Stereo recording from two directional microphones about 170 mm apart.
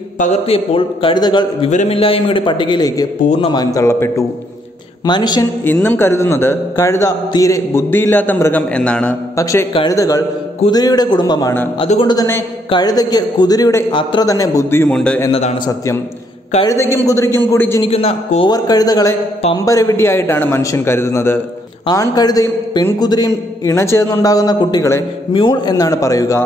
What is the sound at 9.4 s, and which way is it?
A man's voice, 20° left (ahead or behind).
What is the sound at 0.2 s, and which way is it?
A man's voice, 40° left (ahead or behind).